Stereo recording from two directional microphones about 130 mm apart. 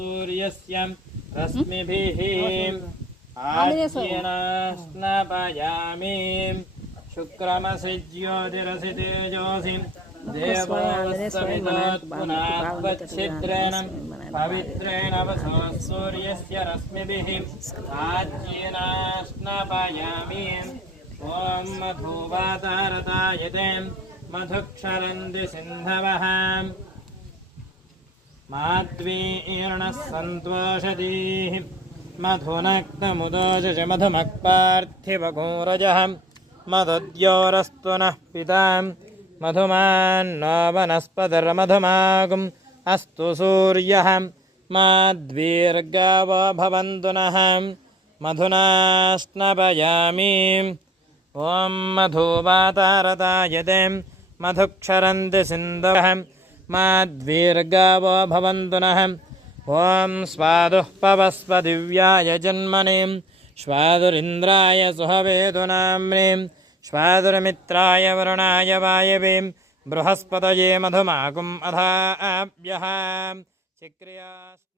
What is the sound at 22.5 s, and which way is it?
Mantra, 25° right (ahead or behind).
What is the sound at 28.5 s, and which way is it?
Mantra, 30° right (ahead or behind).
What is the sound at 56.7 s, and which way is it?
Speech, 20° right (ahead or behind).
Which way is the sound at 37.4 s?
25° right (ahead or behind).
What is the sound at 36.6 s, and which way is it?
Mantra, 30° right (ahead or behind).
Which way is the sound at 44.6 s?
40° right (ahead or behind).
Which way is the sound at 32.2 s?
30° right (ahead or behind).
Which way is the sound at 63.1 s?
50° right (ahead or behind).